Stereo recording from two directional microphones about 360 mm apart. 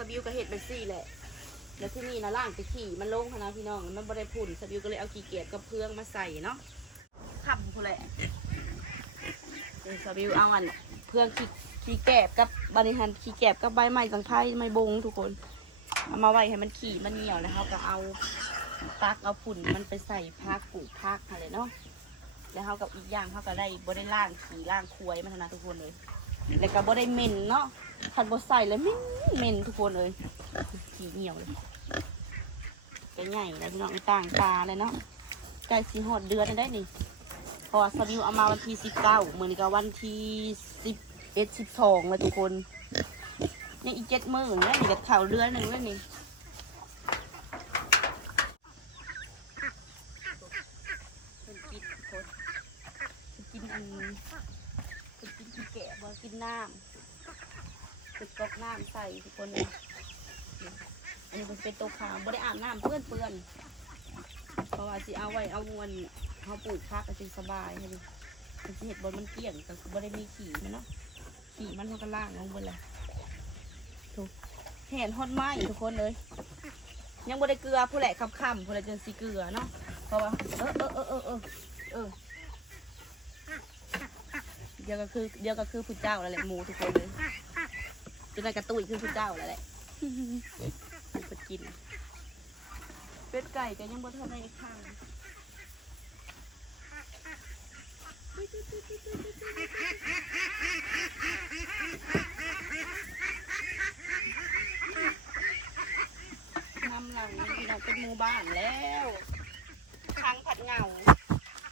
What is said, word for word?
บิวก็เห็ดแบบซี่แหละแล้วที่นี่นะล่างไปขี่มันลงคณะพี่น้องมันบ่ได้พุ่นสบิวก็เลยเอาขี้เกียจกับเพื่องมาใส่เนาะขับพอแหละสบิวเอาอันเพื่องขี้ขี้แกบกับบริหารขี้แกบกับใบไม้สังไทยไม้บงทุกคนเอามาไว้ให้มันขี่มันเหนียวนะครับก็เอาตักเอาฝุ่นมันไปใส่พักปลูกพักอะไรเนาะแล้วเขากับอีกอย่างเขาก็ได้บ่ได้ล่างขี่ล่างคุยมันนะทุกคนเลยแล้วก็บ่ได้เหม็นเนาะขัดบ่ใส่เลยเหม็นเหม็นทุกคนเลยขี่เหนียวเลยก็ใหญ่แล้วพี่น้องต่างตาเลยเนาะใกล้สีหอดเดือนได้นี่พอสบิวเอามาวันที่สิบเก้าเหมือนกับวันที่สิบเอ็ดสิบสองเลยทุกคนนี่อีกเจ็ดมื้อเนี่ยนี่กับข่าวเดือนหนึ่งเลยนี่กินอันกินขี้แกะบ่กินน้ำติดก๊อกน้ำใส่ทุกคนเลยอันนี้เป็นตัวขาวบ่ได้อาบน้ำเปื้อนเปื้อนเพราะว่าสิเอาไว้เอาวนเขาปลูกพักก็จะสบายให้ดูมันสิเห็ดบนมันเกี่ยงก็บ่ได้มีขี่มันเนาะขี่มันมันก็ล่างลงบนเลยถูกเห็นฮอตไม้ทุกคนเลยยังบ่ได้เกลือผู้แหละค่ำๆผู้แหละจนสีเกลือเนาะเพราะว่าเออเออเออเออเออเออเดี๋ยวก็คือเดี๋ยวก็คือผู้เจ้าแล้วแหละหมูทุกคนเลยจนได้กระตุ้ยคือผู้เจ้าแล้วแหละเป็ดกินเป็ดไก่ก็ยังบ่ทันได้ข้างน้ำหลังพี่น้องเป็นหมู่บ้านแล้วทางผัดเงา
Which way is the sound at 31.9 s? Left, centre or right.
Centre.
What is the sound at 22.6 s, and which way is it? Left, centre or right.
Speech, centre.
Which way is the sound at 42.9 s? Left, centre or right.
Centre.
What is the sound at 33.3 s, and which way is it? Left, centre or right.
Speech, centre.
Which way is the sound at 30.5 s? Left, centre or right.
Centre.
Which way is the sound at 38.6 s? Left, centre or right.
Centre.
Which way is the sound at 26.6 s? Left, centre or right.
Centre.